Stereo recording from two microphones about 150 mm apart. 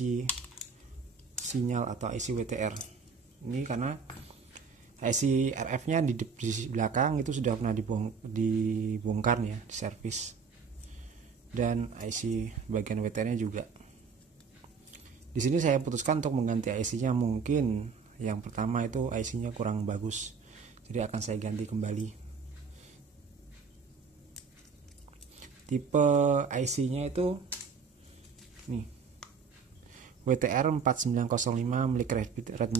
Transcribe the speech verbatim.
sinyal atau I C W T R. Ini karena I C R F-nya di, di belakang itu sudah pernah dibong, dibongkar ya, di servis. Dan I C bagian W T R-nya juga. Di sini saya putuskan untuk mengganti I C-nya. Mungkin yang pertama itu I C-nya kurang bagus, jadi akan saya ganti kembali. Tipe I C-nya itu nih W T R empat sembilan nol lima milik Redmi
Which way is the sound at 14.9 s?
55° right (ahead or behind).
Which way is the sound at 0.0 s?
55° right (ahead or behind).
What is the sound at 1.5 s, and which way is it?
Speech, 50° right (ahead or behind).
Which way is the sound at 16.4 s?
55° right (ahead or behind).